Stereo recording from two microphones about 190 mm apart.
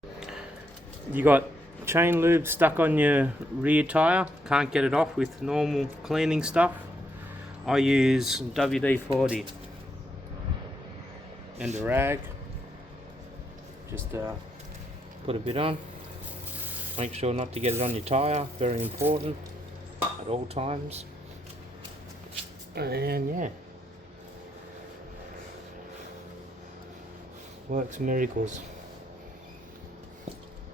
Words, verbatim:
You got chain lube stuck on your rear tyre, can't get it off with normal cleaning stuff. I use W D forty and a rag. Just uh, put a bit on. Make sure not to get it on your tyre, very important at all times. And yeah, works miracles.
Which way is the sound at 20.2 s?
30° right (ahead or behind).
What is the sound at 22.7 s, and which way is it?
Speech, 55° right (ahead or behind).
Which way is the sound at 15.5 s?
30° right (ahead or behind).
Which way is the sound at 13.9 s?
15° right (ahead or behind).